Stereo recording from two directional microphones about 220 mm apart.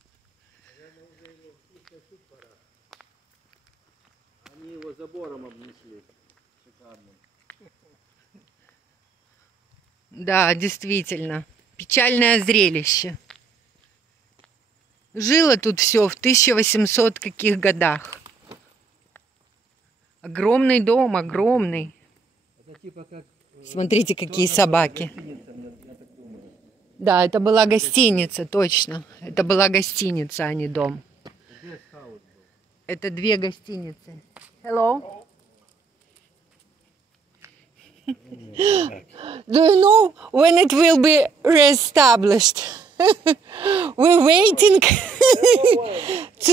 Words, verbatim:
Они его забором обнесли. Шикарным. Да, действительно. Печальное зрелище. Жило тут все в тысяча восемьсот каких годах. Огромный дом, огромный. Это типа как... Смотрите, какие собаки. Да, это была гостиница, точно. Это была гостиница, а не дом. Это две гостиницы. Hello. Do you know when it will be reestablished? We're waiting to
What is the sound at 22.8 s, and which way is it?
Speech, 35° right (ahead or behind).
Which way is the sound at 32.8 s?
15° left (ahead or behind).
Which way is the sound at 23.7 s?
30° left (ahead or behind).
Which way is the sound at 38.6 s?
30° right (ahead or behind).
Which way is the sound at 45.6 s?
25° right (ahead or behind).